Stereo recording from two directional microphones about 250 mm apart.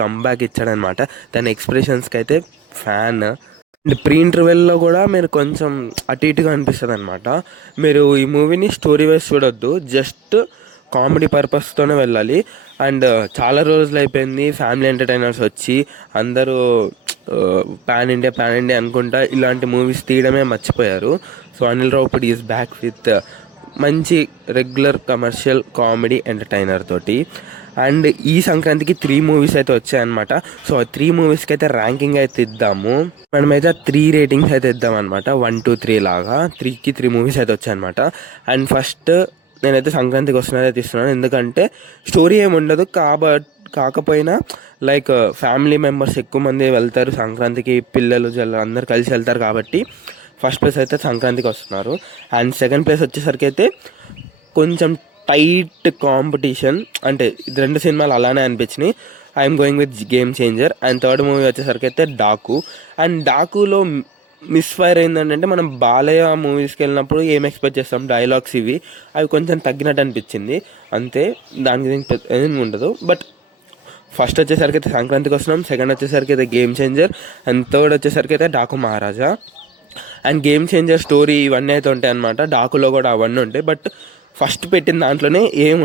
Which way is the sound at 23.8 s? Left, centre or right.
Right.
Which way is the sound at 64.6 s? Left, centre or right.
Right.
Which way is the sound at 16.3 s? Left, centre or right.
Right.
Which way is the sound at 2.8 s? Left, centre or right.
Right.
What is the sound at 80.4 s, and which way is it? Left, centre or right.
Speech, right.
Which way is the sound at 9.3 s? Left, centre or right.
Right.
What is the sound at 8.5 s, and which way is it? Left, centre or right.
Speech, right.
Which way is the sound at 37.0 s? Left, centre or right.
Right.